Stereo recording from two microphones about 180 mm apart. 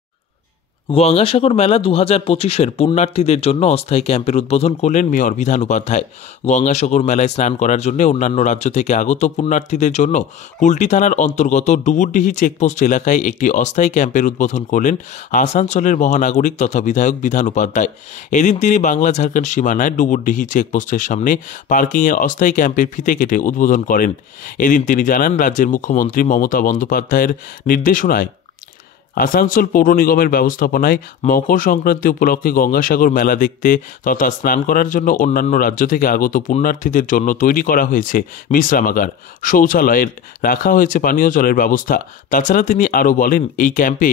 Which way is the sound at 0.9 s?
30° left (ahead or behind).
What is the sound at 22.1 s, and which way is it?
Speech, 45° left (ahead or behind).